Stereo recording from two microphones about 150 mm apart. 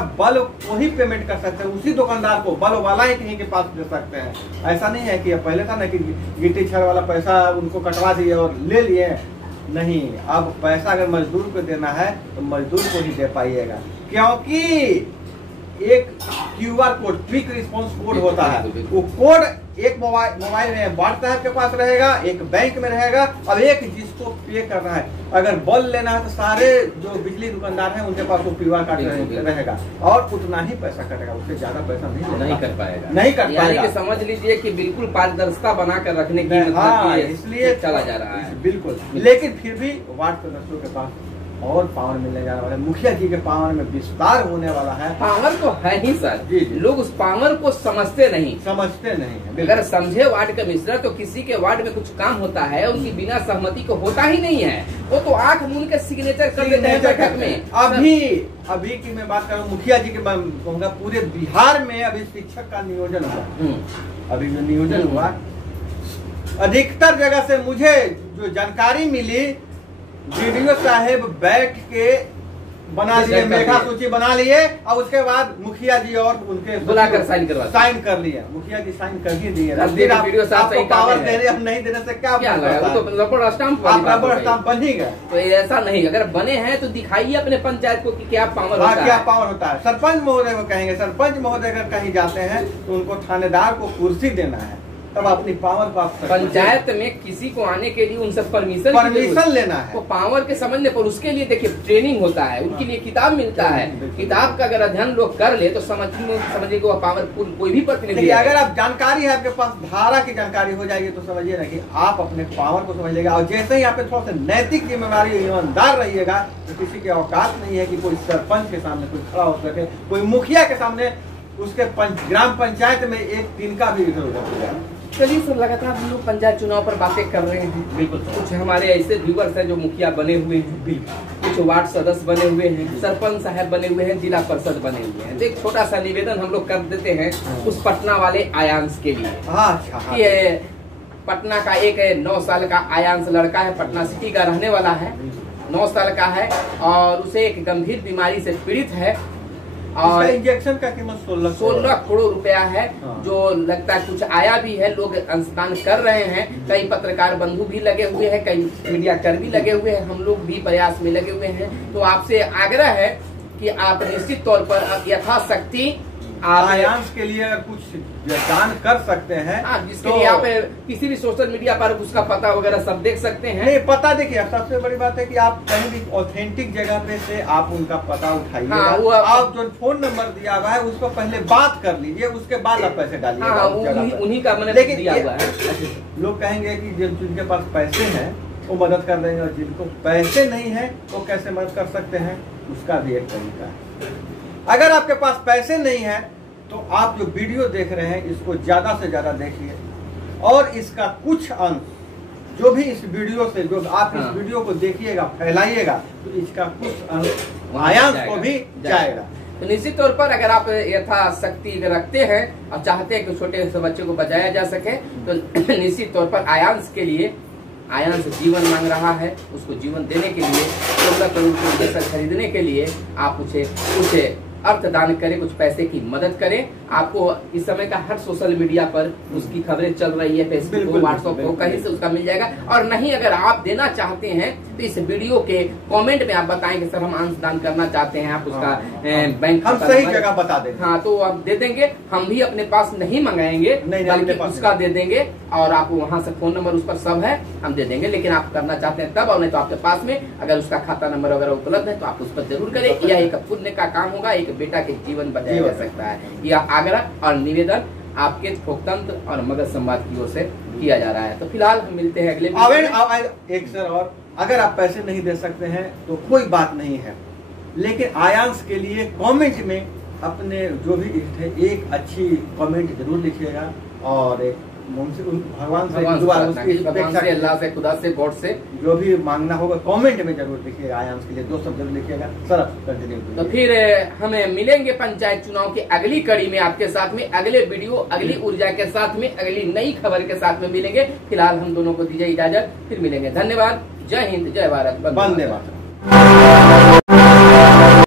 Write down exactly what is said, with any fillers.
बालों वही पेमेंट कर सकते हैं, उसी दुकानदार को बालों वाला ही कहीं के पास दे सकते हैं। ऐसा नहीं है कि पहले था ना कि गिट्टी छड़ वाला पैसा उनको कटवा दिए और ले लिए, नहीं। अब पैसा अगर मजदूर को देना है तो मजदूर को ही दे पाइएगा, क्योंकि एक Q R code, quick response code होता है। वो कोड एक मोबाइल मोबाइल में व्हाट्सएप के पास रहेगा, एक बैंक में रहेगा, अब एक जिसको पे करना है। अगर बल्ब लेना है तो सारे जो बिजली दुकानदार हैं उनके पास वो क्यू आर कार्ड रहेगा और उतना ही पैसा कटेगा, उससे ज्यादा पैसा नहीं नहीं कर पाएगा नहीं कर पाएगा। समझ लीजिए कि बिल्कुल पारदर्शिता बना कर रखने की, हाँ, इसलिए चला जा रहा है बिल्कुल। लेकिन फिर भी वार्ड सदस्यों के पास और पावर मिलने जाने वाला है, मुखिया जी के पावर में विस्तार होने वाला है। पावर तो है ही सर, जी जी। लोग उस पावर को समझते नहीं समझते नहीं अगर समझे वार्ड कमिश्नर तो किसी के वार्ड में कुछ काम होता है उनकी बिना सहमति को होता ही नहीं है, वो तो आंख मूंद के सिग्नेचर कर देते हैं बैठक में। अभी अभी की मैं बात करूँ मुखिया जी के कहूँगा, पूरे बिहार में अभी शिक्षक का नियोजन हुआ, अभी जो नियोजन हुआ अधिकतर जगह से मुझे जो जानकारी मिली, वीडियो साहेब बैठ के बना लिए, मेधा सूची बना लिए और उसके बाद मुखिया जी और उनके बुलाकर साइन करवा साइन कर लिए। मुखिया जी साइन कर ही दिए, वीडियो साहब पावर दे रहे, हम नहीं देने से क्या क्या लगा, तो रबर स्टाम्प रबर स्टाम्प बन ही गए। तो ऐसा नहीं, अगर बने हैं तो दिखाइए अपने पंचायत को कि क्या पावर होता है, क्या पावर होता है। सरपंच महोदय को कहेंगे, सरपंच महोदय अगर कहीं जाते हैं तो उनको थानेदार को कुर्सी देना है, तब अपनी पावर को आप पंचायत में किसी को आने के लिए उनसे परमिशन परमिशन लेना है, वो पावर के समझने पर उसके लिए देखिए ट्रेनिंग होता है, उनके लिए किताब मिलता है। किताब का अगर अध्ययन लोग कर ले तो समझ समझिए वो पावरफुल कोई भी प्रतिनिधि। अगर आप जानकारी है आपके पास, धारा की जानकारी हो जाएगी तो समझिए ना कि आप अपने पावर को समझ लेगा। और जैसे ही आप थोड़ा सा नैतिक जिम्मेदारी ईमानदार रहिएगा तो किसी के औकात नहीं है कि कोई सरपंच के सामने कोई खड़ा हो सके, कोई मुखिया के सामने उसके ग्राम पंचायत में एक दिन का भी इधर उधर हो जाए। चलिए सर, लगातार हम लोग पंचायत चुनाव पर बातें कर रहे हैं, बिल्कुल। कुछ हमारे ऐसे व्यूअर्स हैं जो मुखिया बने हुए हैं, बिल्कुल, कुछ वार्ड सदस्य बने हुए हैं, सरपंच साहब बने हुए हैं, जिला परिषद बने हुए हैं। तो एक छोटा सा निवेदन हम लोग कर देते हैं उस पटना वाले आयांश के लिए। हाँ, ये पटना का एक नौ साल का आयांश लड़का है, पटना सिटी का रहने वाला है, नौ साल का है और उसे एक गंभीर बीमारी से पीड़ित है और इंजेक्शन का कीमत सोलह सोलह करोड़ रुपया है। हाँ। जो लगता है कुछ आया भी है, लोग अंशदान कर रहे हैं, कई पत्रकार बंधु भी लगे हुए हैं, कई मीडिया कर्मी लगे हुए हैं, हम लोग भी प्रयास में लगे हुए हैं। तो आपसे आग्रह है कि आप निश्चित तौर पर यथाशक्ति आयांश के लिए कुछ दान कर सकते हैं। हाँ, जिसके तो लिए आप किसी भी सोशल मीडिया पर उसका पता वगैरह सब देख सकते हैं। नहीं, पता देखिए, सबसे बड़ी बात है कि आप कहीं भी ऑथेंटिक जगह पे से आप उनका पता उठाइए। हाँ, वो आप जो फोन नंबर दिया हुआ है उसको पहले बात कर लीजिए, उसके बाद आप पैसे डालिए। हाँ, उन्हीं का मैंने दिया हुआ है। लोग कहेंगे कि जिनके पास पैसे हैं वो मदद कर देंगे और जिनको पैसे नहीं है वो कैसे मदद कर सकते हैं, उसका भी एक तरीका है। अगर आपके पास पैसे नहीं है तो आप जो वीडियो देख रहे हैं इसको ज्यादा से ज्यादा देखिए और इसका कुछ अंश जो भी इस वीडियो से जो आप हाँ। इस वीडियो को देखिएगा, फैलाइएगा, तो इसका कुछ अंश आयांश को भी जाएगा। तो निश्चित तौर पर अगर आप यथाशक्ति रखते हैं और चाहते हैं कि छोटे से बच्चे को बचाया जा सके तो निश्चित तौर पर आयांश के लिए, आयांश जीवन मांग रहा है, उसको जीवन देने के लिए सोलह करोड़ की इंजेक्शन खरीदने के लिए आप उसे उसे अर्थदान करें, कुछ पैसे की मदद करें। आपको इस समय का हर सोशल मीडिया पर उसकी खबरें चल रही है, फेसबुक, व्हाट्सएप को कहीं से उसका मिल जाएगा। और नहीं अगर आप देना चाहते हैं तो इस वीडियो के कमेंट में आप बताएंगे सर हम अंशदान करना चाहते हैं, आप उसका हाँ, बैंक हम सही जगह बता दें। हाँ, तो आप दे देंगे, हम भी अपने पास नहीं मंगाएंगे बल्कि उसका दे देंगे और आप वहाँ से फोन नंबर उस पर सब है, हम दे देंगे। लेकिन आप करना चाहते हैं तब, और नहीं तो आपके पास में अगर उसका खाता नंबर वगैरह उपलब्ध है तो आप उस पर जरूर करें। यह एक पुण्य का काम होगा, एक बेटा के जीवन बचाया जा सकता है। यह आग्रह और निवेदन आपके थोकतंत्र और मगध संवाद की ओर से किया जा रहा है। तो फिलहाल हम मिलते हैं अगले एक सर। और अगर आप पैसे नहीं दे सकते हैं तो कोई बात नहीं है, लेकिन आयांश के लिए कमेंट में अपने जो भी इष्ट है एक अच्छी कमेंट जरूर लिखिएगा और एक भगवान से दुआ, अल्लाह से, खुदा से, गॉड से जो भी मांगना होगा कमेंट में जरूर लिखिएगा। आयांश के लिए दो शब्द जरूर लिखिएगा सर। कंटिन्यू। तो फिर हमें मिलेंगे पंचायत चुनाव की अगली कड़ी में आपके साथ में, अगले वीडियो, अगली ऊर्जा के साथ में, अगली नई खबर के साथ में मिलेंगे। फिलहाल हम दोनों को दीजिए इजाजत, फिर मिलेंगे। धन्यवाद। जय हिंद, जय भारत, वंदे मातरम।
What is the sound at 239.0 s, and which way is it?
A woman's voice, 15° left (ahead or behind).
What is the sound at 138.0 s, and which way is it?
Speech, 10° left (ahead or behind).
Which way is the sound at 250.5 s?
15° left (ahead or behind).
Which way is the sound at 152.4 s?
15° left (ahead or behind).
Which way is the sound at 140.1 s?
15° left (ahead or behind).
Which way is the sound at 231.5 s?
15° left (ahead or behind).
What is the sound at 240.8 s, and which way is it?
A woman's voice, 15° left (ahead or behind).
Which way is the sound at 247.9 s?
15° left (ahead or behind).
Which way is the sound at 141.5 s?
15° left (ahead or behind).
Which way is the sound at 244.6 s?
15° left (ahead or behind).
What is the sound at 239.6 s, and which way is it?
A woman's voice, 5° right (ahead or behind).